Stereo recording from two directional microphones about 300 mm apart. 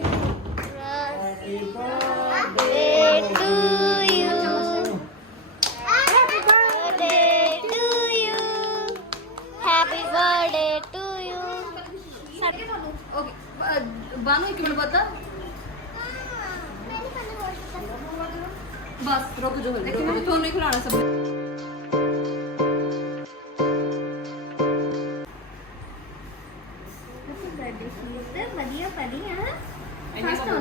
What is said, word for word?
Happy birthday to you. Happy birthday to you. Happy birthday to you. Okay. बानू एक minute बता. बस रुक जो रुक जो तो नहीं खुलाना सब. बढ़िया बढ़िया.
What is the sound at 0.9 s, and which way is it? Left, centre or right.
Music, centre.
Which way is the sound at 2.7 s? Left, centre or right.
Centre.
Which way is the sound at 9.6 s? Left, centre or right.
Centre.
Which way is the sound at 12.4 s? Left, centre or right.
Centre.